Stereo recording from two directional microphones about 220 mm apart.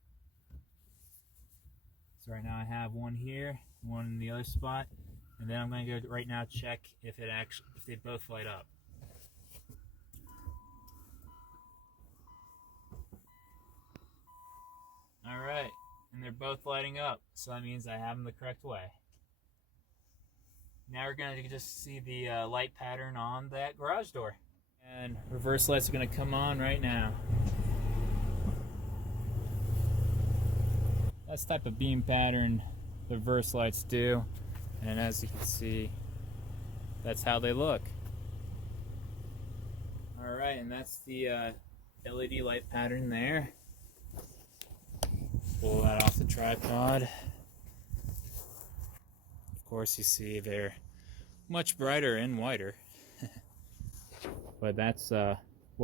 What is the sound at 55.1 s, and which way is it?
Speech, 25° right (ahead or behind).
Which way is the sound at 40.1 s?
40° left (ahead or behind).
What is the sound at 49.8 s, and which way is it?
Speech, centre (ahead or behind).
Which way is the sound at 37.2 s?
10° left (ahead or behind).